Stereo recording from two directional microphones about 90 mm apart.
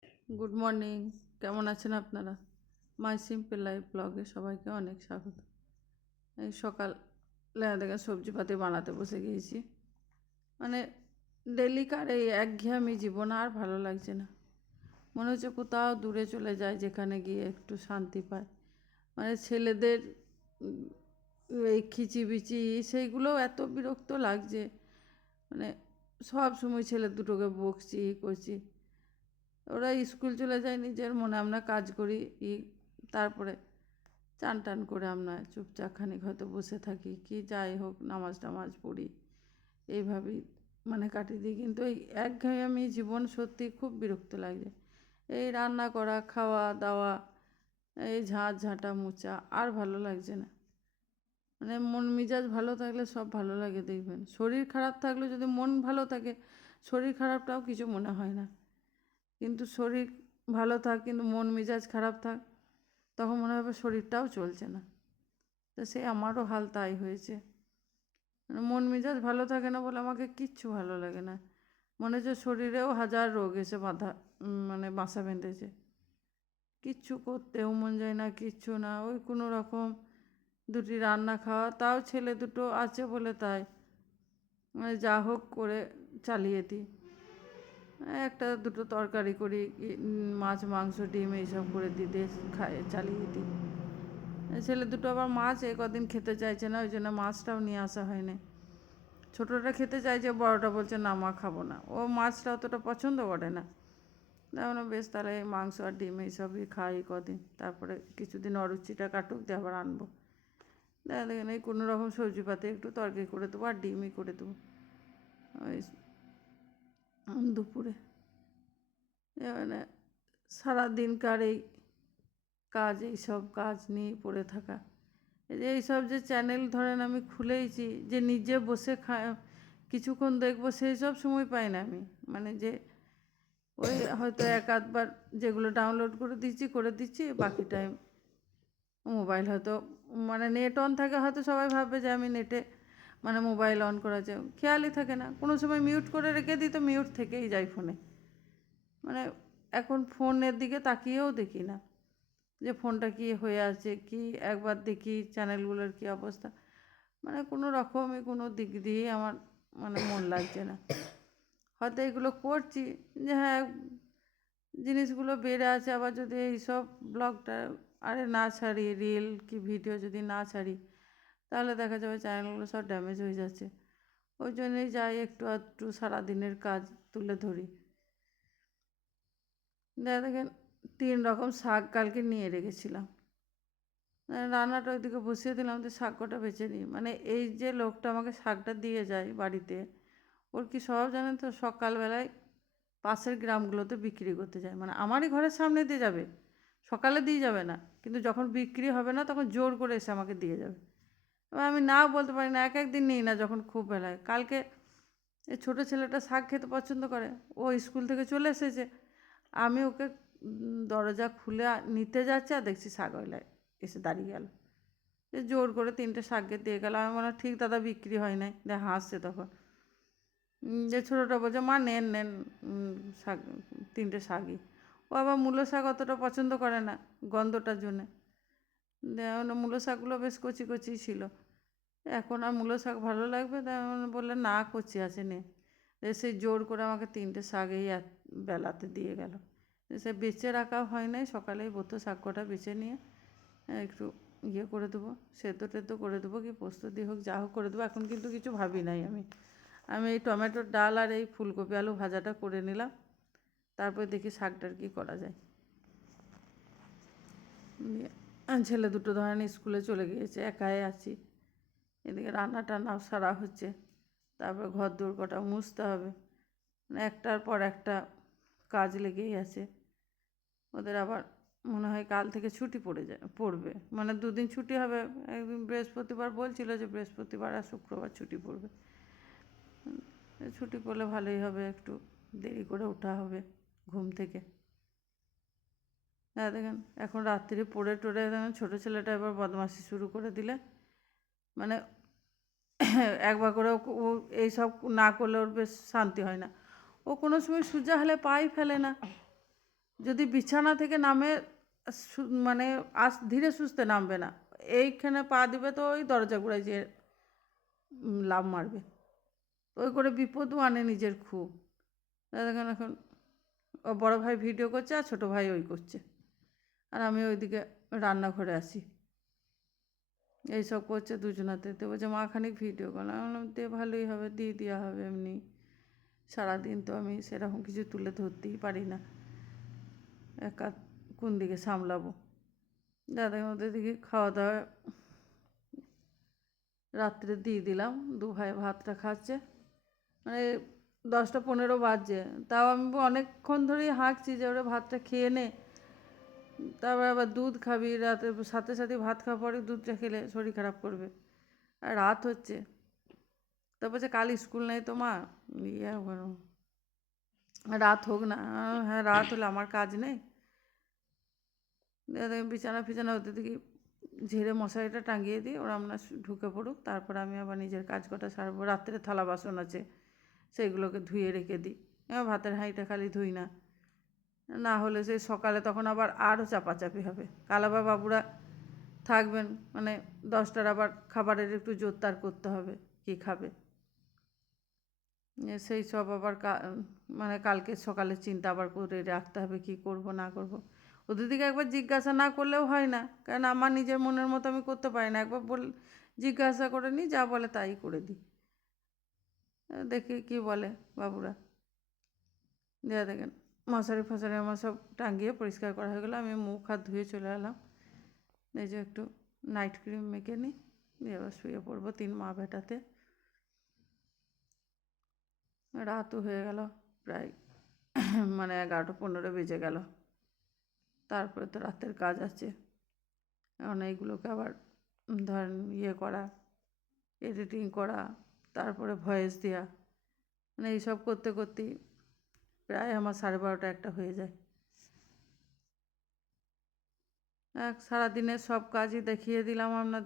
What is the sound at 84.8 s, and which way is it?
Speech, 35° right (ahead or behind).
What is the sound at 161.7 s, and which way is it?
Speech, 35° right (ahead or behind).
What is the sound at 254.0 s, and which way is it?
Speech, 30° right (ahead or behind).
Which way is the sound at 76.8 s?
30° right (ahead or behind).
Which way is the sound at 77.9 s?
30° right (ahead or behind).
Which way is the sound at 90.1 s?
15° right (ahead or behind).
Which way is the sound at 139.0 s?
25° right (ahead or behind).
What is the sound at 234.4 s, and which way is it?
Speech, 40° right (ahead or behind).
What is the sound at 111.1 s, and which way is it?
A woman's voice, 35° right (ahead or behind).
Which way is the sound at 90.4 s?
35° right (ahead or behind).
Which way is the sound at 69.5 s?
25° right (ahead or behind).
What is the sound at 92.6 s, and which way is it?
Speech, 35° right (ahead or behind).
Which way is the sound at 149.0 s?
40° right (ahead or behind).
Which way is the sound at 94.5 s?
35° right (ahead or behind).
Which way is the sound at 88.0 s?
35° right (ahead or behind).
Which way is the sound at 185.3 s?
35° right (ahead or behind).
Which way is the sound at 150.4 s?
40° right (ahead or behind).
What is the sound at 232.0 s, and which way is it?
Speech, 35° right (ahead or behind).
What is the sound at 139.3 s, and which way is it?
Speech, 35° right (ahead or behind).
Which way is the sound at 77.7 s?
20° right (ahead or behind).